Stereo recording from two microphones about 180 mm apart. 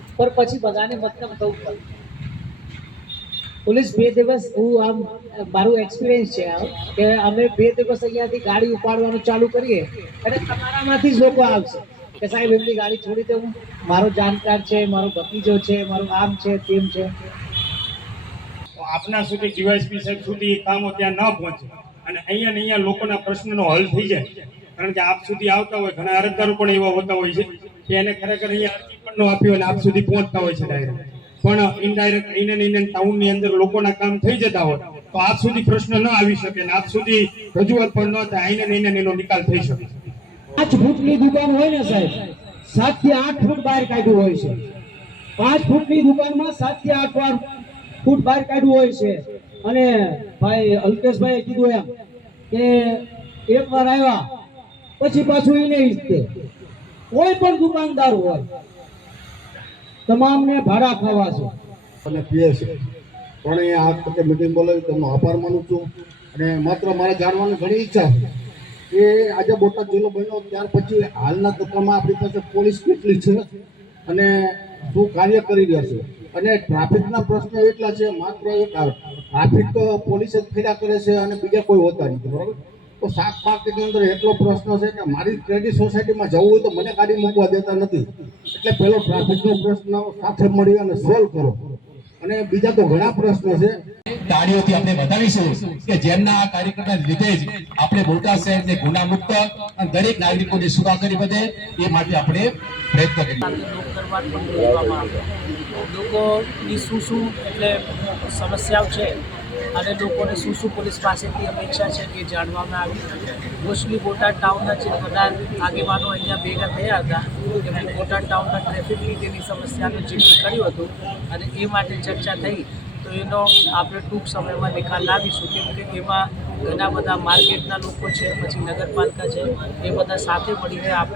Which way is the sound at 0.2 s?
45° right (ahead or behind).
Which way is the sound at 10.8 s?
45° right (ahead or behind).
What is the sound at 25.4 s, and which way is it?
A man's voice, 20° right (ahead or behind).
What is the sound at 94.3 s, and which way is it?
A man's voice, 65° left (ahead or behind).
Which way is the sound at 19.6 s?
20° right (ahead or behind).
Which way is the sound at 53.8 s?
45° right (ahead or behind).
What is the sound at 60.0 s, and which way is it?
A man's voice, 40° right (ahead or behind).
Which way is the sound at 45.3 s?
45° right (ahead or behind).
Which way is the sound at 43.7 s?
45° right (ahead or behind).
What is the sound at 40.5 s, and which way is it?
A man's voice, 40° right (ahead or behind).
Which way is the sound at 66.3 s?
50° right (ahead or behind).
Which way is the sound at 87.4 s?
50° right (ahead or behind).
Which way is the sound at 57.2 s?
45° right (ahead or behind).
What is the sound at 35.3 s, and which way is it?
A man's voice, 20° right (ahead or behind).